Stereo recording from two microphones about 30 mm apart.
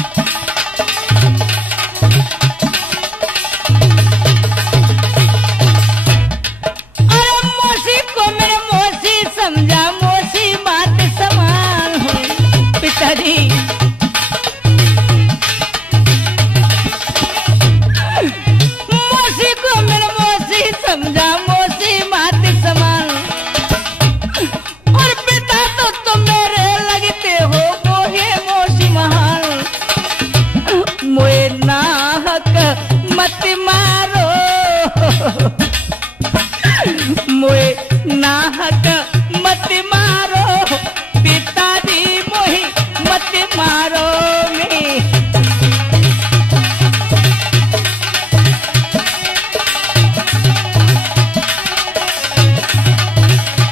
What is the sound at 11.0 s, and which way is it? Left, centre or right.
Music, right.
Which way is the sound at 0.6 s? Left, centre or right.
Right.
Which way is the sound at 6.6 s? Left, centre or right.
Right.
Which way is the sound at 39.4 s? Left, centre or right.
Right.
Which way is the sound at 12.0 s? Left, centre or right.
Right.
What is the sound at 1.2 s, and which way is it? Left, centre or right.
Music, right.